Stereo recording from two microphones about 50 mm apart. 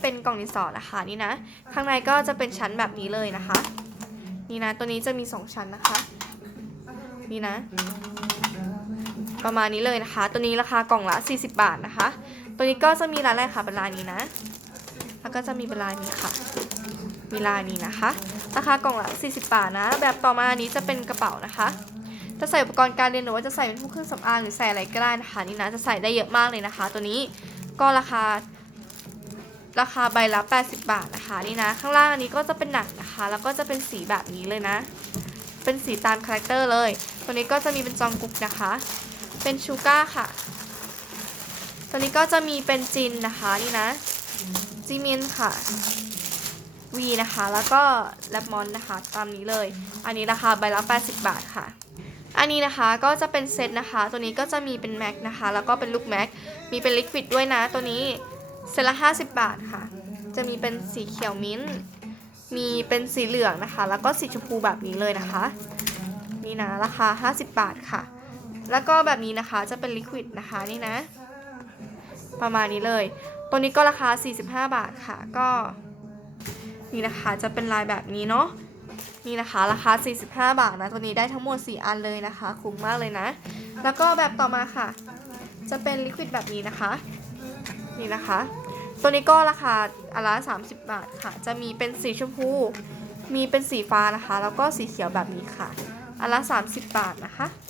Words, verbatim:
เป็นกล่องดินสอนะคะนี่นะข้างในก็จะเป็นชั้นแบบนี้เลยนะคะนี่นะตัวนี้จะมีสองชั้นนะคะนี่นะประมาณนี้เลยนะคะตัวนี้ราคากล่องละสี่สิบบาทนะคะตัวนี้ก็จะมีลายแรกค่ะเป็นลายนี้นะแล้วก็จะมีเป็นลายนี้ค่ะมีลายนี้นะคะราคากล่องละสี่สิบบาทนะแบบต่อมานี้จะเป็นกระเป๋านะคะจะใส่อุปกรณ์การเรียนหรือว่าจะใส่เป็นพวกเครื่องสำอางหรือใส่อะไรก็ได้นะคะนี่นะจะใส่ได้เยอะมากเลยนะคะตัวนี้ก็ราคาราคาใบละแปดสิบบาทนะคะนี่นะข้างล่างอันนี้ก็จะเป็นหนังนะคะแล้วก็จะเป็นสีแบบนี้เลยนะเป็นสีตามคาแรคเตอร์เลยตัวนี้ก็จะมีเป็นจองกุ๊กนะคะเป็นชูก้าค่ะตัวนี้ก็จะมีเป็นจินนะคะนี่นะจิมินค่ะวีนะคะแล้วก็แลบมอนนะคะตามนี้เลยอันนี้ราคาใบละแปดสิบบาทค่ะอันนี้นะคะก็จะเป็นเซตนะคะตัวนี้ก็จะมีเป็นแม็กนะคะแล้วก็เป็นลูกแม็กมีเป็นลิควิดด้วยนะตัวนี้เซตละห้าสิบบาทค่ะจะมีเป็นสีเขียวมิ้นท์มีเป็นสีเหลืองนะคะแล้วก็สีชมพูแบบนี้เลยนะคะนี่นะราคาห้าสิบบาทค่ะแล้วก็แบบนี้นะคะจะเป็นลิควิดนะคะนี่นะประมาณนี้เลยตัวนี้ก็ราคาสี่สิบห้าบาทค่ะก็นี่นะคะจะเป็นลายแบบนี้เนาะนี่นะคะราคาสี่สิบห้าบาทนะตัวนี้ได้ทั้งหมดสี่อันเลยนะคะคุ้มมากเลยนะแล้วก็แบบต่อมาค่ะจะเป็นลิควิดแบบนี้นะคะนี่นะคะตัวนี้ก็ราคาอันละสามสิบบาทค่ะจะมีเป็นสีชมพูมีเป็นสีฟ้านะคะแล้วก็สีเขียวแบบนี้ค่ะอันละสามสิบบาทนะคะ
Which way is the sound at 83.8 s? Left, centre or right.
Left.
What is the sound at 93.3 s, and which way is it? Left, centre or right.
A woman's voice, right.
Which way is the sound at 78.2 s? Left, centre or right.
Left.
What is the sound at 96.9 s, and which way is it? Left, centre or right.
Speech, left.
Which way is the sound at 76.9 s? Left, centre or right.
Centre.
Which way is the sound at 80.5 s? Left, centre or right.
Right.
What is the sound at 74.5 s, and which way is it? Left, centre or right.
A woman's voice, right.